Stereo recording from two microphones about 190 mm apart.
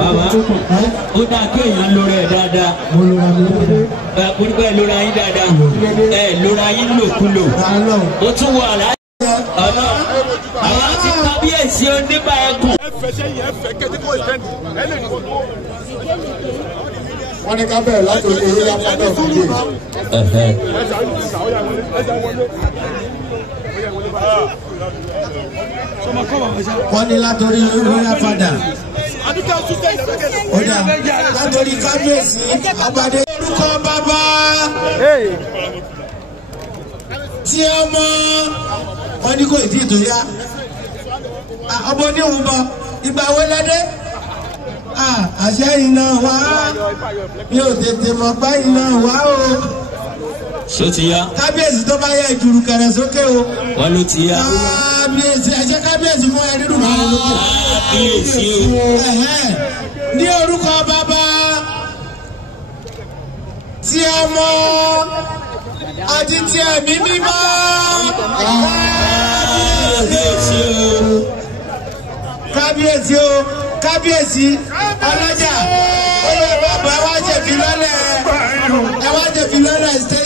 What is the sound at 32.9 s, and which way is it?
Speech, 15° right (ahead or behind).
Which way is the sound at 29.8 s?
50° left (ahead or behind).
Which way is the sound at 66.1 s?
20° right (ahead or behind).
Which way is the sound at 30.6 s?
45° right (ahead or behind).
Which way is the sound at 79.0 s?
25° left (ahead or behind).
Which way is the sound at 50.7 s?
Centre (ahead or behind).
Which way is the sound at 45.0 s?
35° right (ahead or behind).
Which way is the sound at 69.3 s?
Centre (ahead or behind).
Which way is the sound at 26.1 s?
40° right (ahead or behind).